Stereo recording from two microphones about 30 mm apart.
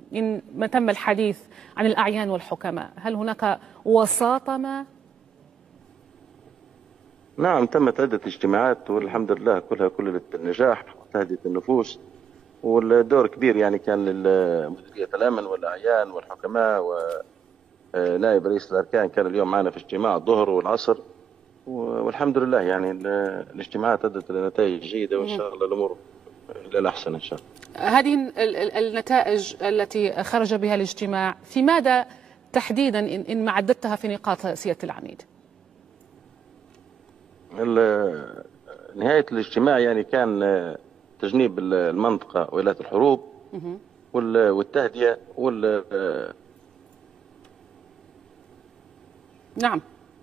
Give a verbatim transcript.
إن ما تم الحديث عن الأعيان والحكماء، هل هناك وساطة ما؟ نعم، تمت عدة اجتماعات والحمد لله كلها كل النجاح وتهدئة النفوس، والدور كبير يعني كان لمديرية الأمن والأعيان والحكماء ونائب رئيس الأركان كان اليوم معنا في اجتماع الظهر والعصر، والحمد لله يعني الاجتماعات أدت لنتائج جيدة وإن شاء الله الأمور إلى الأحسن إن شاء الله. هذه النتائج التي خرج بها الاجتماع في ماذا تحديدا إن ما عددتها في نقاط سيادة العميد؟ نهاية الاجتماع يعني كان تجنيب المنطقة ولاية الحروب والتهدئة وال نعم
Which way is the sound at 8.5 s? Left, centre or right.
Centre.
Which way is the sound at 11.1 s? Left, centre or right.
Centre.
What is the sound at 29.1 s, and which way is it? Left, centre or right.
A woman's voice, centre.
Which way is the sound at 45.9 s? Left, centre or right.
Centre.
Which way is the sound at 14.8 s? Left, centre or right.
Left.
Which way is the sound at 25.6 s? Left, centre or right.
Centre.